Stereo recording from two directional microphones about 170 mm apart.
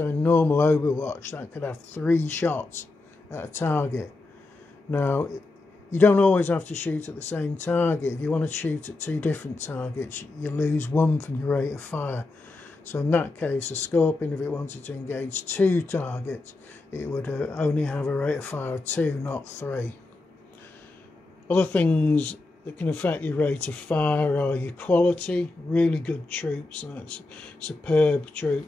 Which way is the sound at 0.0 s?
15° left (ahead or behind).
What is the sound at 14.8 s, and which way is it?
Speech, 10° left (ahead or behind).